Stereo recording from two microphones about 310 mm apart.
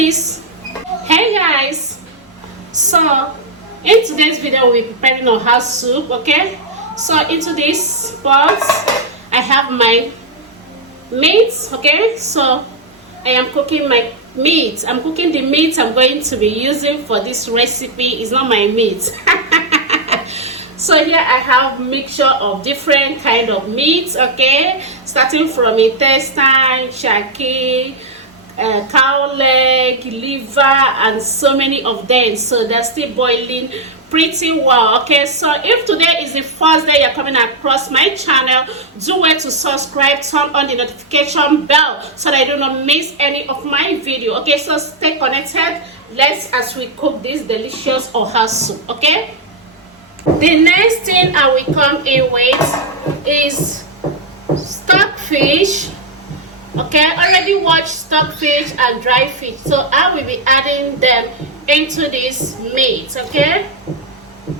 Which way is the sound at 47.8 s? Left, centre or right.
Centre.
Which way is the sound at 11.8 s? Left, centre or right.
Centre.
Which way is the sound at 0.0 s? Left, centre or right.
Right.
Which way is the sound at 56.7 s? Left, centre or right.
Right.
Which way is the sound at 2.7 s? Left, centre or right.
Right.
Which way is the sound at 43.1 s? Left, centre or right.
Centre.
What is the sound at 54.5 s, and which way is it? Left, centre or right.
Cupboard open or close, right.